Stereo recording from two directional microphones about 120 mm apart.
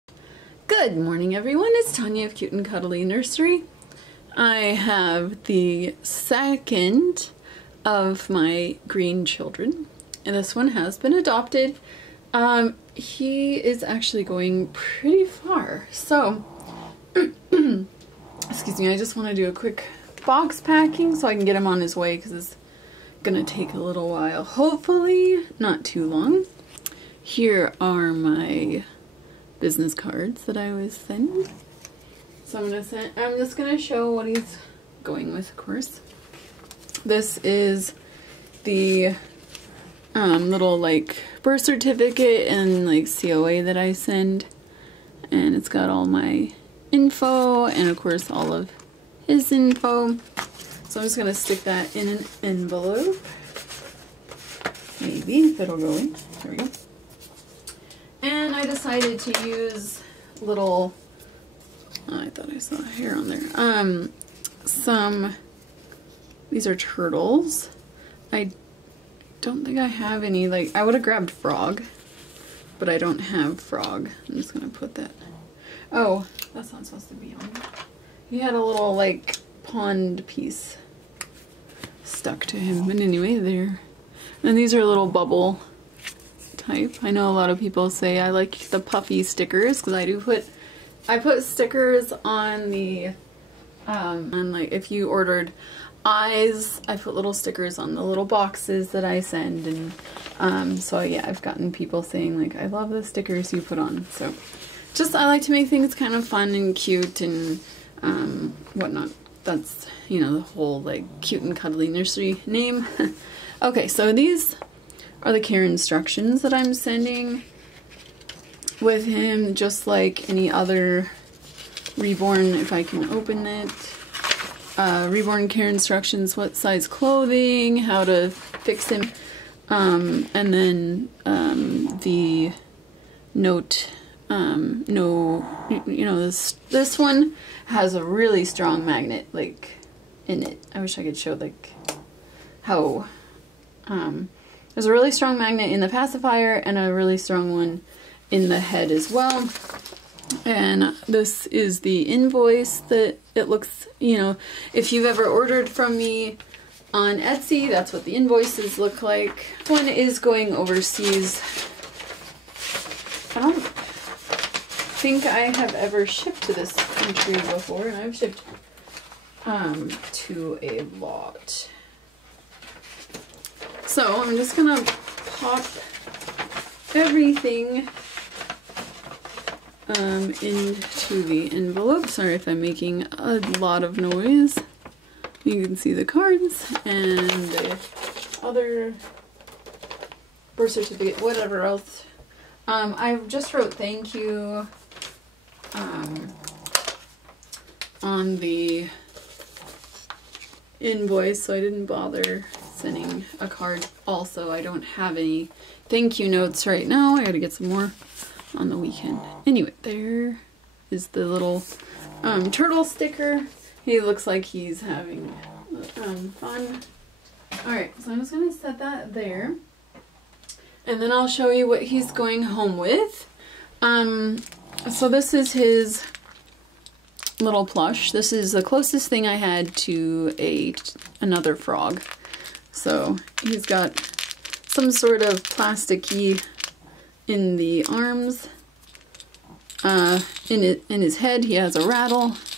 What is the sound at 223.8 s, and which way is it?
Speech, 30° right (ahead or behind).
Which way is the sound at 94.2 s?
30° right (ahead or behind).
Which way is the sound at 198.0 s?
35° right (ahead or behind).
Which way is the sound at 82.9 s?
40° right (ahead or behind).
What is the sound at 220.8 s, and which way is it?
Speech, 45° right (ahead or behind).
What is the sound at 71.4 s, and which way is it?
Speech, 45° right (ahead or behind).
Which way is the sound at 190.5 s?
35° right (ahead or behind).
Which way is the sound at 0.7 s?
35° right (ahead or behind).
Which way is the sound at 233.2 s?
10° right (ahead or behind).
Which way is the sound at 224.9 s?
25° right (ahead or behind).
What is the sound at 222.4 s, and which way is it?
Speech, 55° right (ahead or behind).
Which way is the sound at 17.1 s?
30° right (ahead or behind).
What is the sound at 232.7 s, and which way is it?
Speech, 25° right (ahead or behind).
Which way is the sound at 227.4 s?
40° right (ahead or behind).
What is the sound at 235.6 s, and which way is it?
Speech, 30° right (ahead or behind).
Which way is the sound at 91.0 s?
40° right (ahead or behind).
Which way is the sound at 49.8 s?
30° right (ahead or behind).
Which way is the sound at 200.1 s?
35° right (ahead or behind).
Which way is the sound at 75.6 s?
30° right (ahead or behind).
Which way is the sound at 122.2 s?
25° right (ahead or behind).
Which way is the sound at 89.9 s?
30° right (ahead or behind).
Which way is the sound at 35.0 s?
35° right (ahead or behind).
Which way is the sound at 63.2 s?
25° right (ahead or behind).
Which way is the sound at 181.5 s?
55° right (ahead or behind).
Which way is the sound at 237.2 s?
30° right (ahead or behind).